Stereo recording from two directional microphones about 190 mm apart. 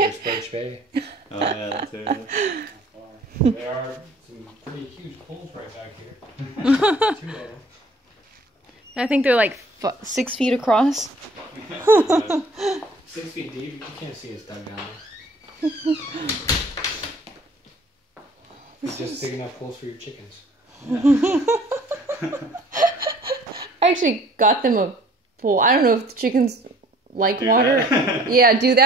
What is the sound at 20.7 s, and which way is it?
Laughter, 15° right (ahead or behind).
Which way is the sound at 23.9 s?
45° right (ahead or behind).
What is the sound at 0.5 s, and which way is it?
Speech, 30° right (ahead or behind).